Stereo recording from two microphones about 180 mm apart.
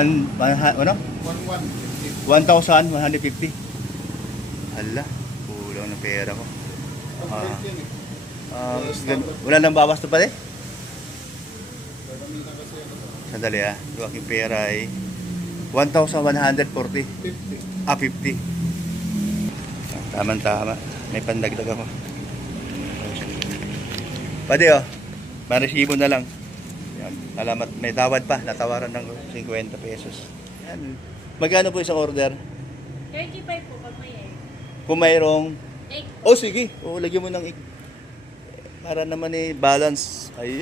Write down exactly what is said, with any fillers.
Ano? one thousand one hundred fifty. Hala, kulang na pera ko. Ah, uh, wala nang bawas to pala eh. Sandali ah, yung aking pera ay one thousand one hundred forty. Ah, fifty. Tama-tama. May pandagdag ako. Pwede oh. Maresibo na lang. Yan. Alamat, may tawad pa. Natawaran ng fifty pesos. Yan. Magkano po isang order? thirty-five po pag may egg. Kung mayroong egg. Oh, sige. Oh, lagyan mo ng egg. Para naman eh balance. Ay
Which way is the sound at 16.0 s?
25° left (ahead or behind).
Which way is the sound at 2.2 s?
50° left (ahead or behind).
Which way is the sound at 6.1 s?
15° left (ahead or behind).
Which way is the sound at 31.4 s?
25° left (ahead or behind).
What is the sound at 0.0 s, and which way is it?
Speech, 45° left (ahead or behind).